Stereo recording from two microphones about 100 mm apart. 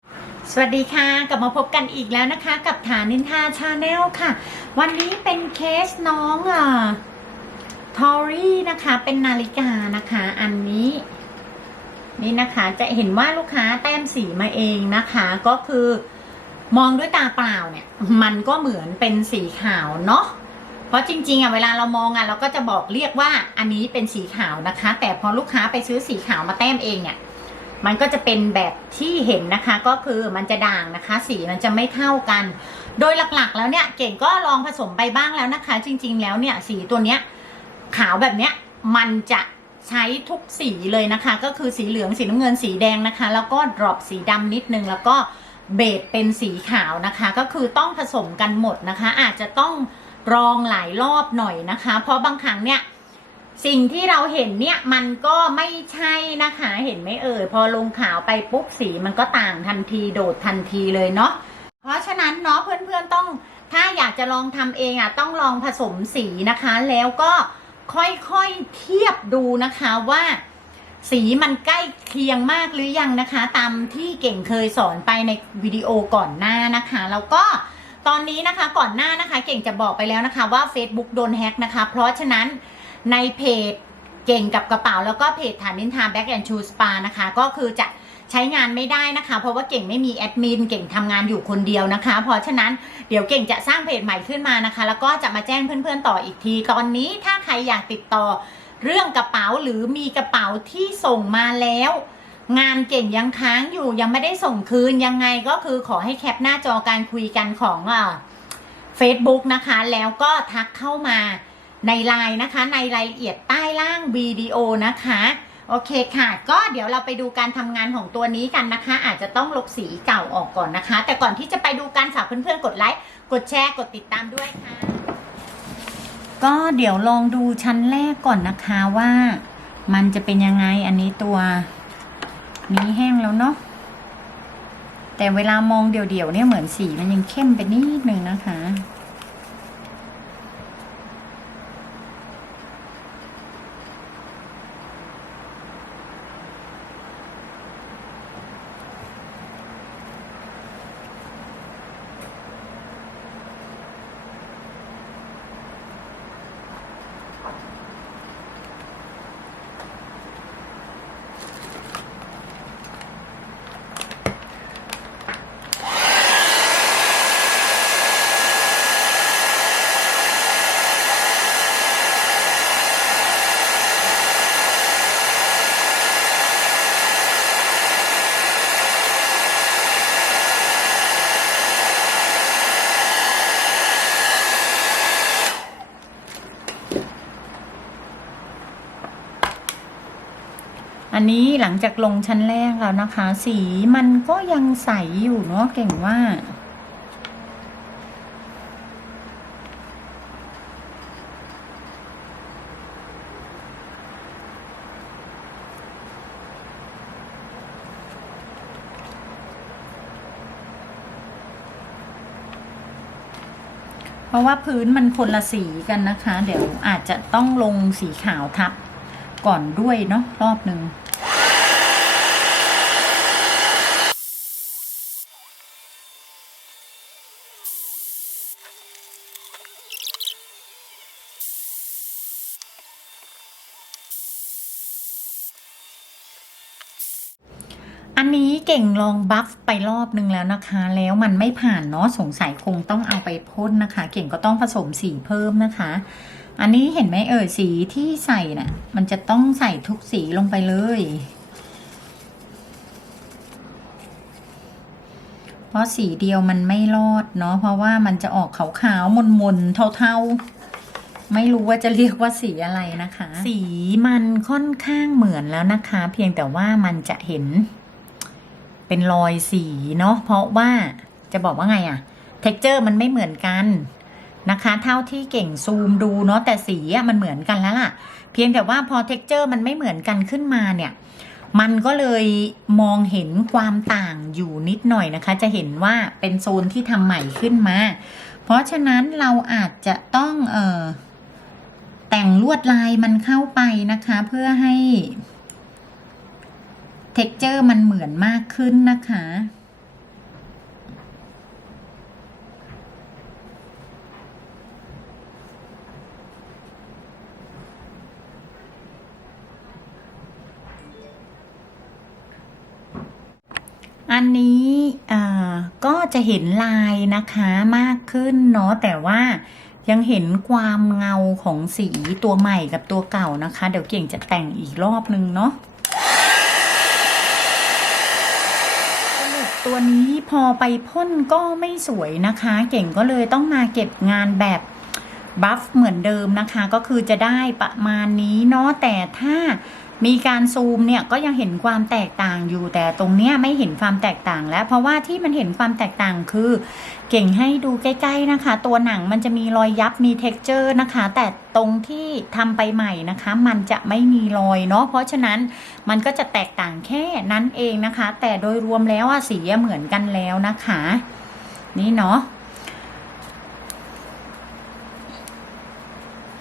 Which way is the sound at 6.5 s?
5° right (ahead or behind).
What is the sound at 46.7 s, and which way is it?
A woman's voice, 5° right (ahead or behind).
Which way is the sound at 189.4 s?
10° right (ahead or behind).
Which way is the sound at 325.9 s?
5° right (ahead or behind).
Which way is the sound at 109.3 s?
10° right (ahead or behind).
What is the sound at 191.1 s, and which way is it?
A woman's voice, 5° right (ahead or behind).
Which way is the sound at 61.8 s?
5° right (ahead or behind).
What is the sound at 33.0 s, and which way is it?
A woman's voice, 5° right (ahead or behind).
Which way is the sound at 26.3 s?
15° right (ahead or behind).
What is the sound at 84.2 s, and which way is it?
A woman's voice, 5° right (ahead or behind).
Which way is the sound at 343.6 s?
5° right (ahead or behind).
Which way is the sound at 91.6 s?
5° right (ahead or behind).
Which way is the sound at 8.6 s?
10° right (ahead or behind).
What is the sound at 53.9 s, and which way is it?
A woman's voice, 15° right (ahead or behind).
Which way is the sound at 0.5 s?
10° right (ahead or behind).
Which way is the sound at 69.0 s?
5° right (ahead or behind).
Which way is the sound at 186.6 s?
15° right (ahead or behind).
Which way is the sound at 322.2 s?
5° right (ahead or behind).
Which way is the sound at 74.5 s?
5° right (ahead or behind).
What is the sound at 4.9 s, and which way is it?
A woman's voice, 20° left (ahead or behind).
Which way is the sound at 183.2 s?
5° right (ahead or behind).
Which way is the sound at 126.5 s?
5° right (ahead or behind).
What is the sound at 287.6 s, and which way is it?
A woman's voice, centre (ahead or behind).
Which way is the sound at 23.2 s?
Centre (ahead or behind).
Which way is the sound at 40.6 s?
5° right (ahead or behind).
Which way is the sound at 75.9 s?
Centre (ahead or behind).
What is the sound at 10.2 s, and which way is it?
A woman's voice, 15° right (ahead or behind).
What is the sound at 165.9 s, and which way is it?
Hair dryer, 15° right (ahead or behind).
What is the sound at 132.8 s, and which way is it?
A woman's voice, 10° right (ahead or behind).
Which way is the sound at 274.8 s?
Centre (ahead or behind).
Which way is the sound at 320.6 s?
Centre (ahead or behind).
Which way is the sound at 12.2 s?
15° right (ahead or behind).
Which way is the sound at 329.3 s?
15° right (ahead or behind).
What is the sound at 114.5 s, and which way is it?
A woman's voice, 10° right (ahead or behind).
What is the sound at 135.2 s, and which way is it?
A woman's voice, 5° right (ahead or behind).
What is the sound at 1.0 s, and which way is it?
A woman's voice, centre (ahead or behind).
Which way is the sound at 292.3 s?
Centre (ahead or behind).